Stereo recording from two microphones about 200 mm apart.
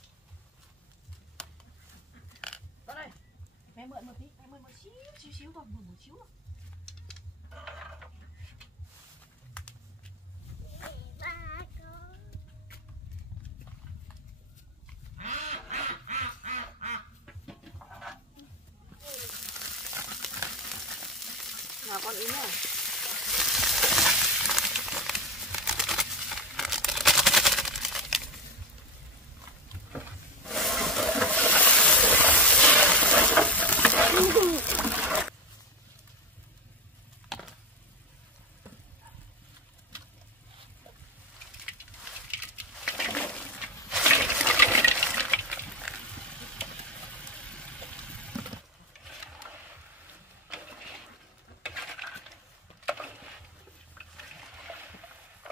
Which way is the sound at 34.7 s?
5° right (ahead or behind).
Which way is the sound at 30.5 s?
Centre (ahead or behind).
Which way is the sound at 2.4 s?
5° left (ahead or behind).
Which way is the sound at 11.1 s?
55° left (ahead or behind).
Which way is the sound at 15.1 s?
35° right (ahead or behind).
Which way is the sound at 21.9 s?
Centre (ahead or behind).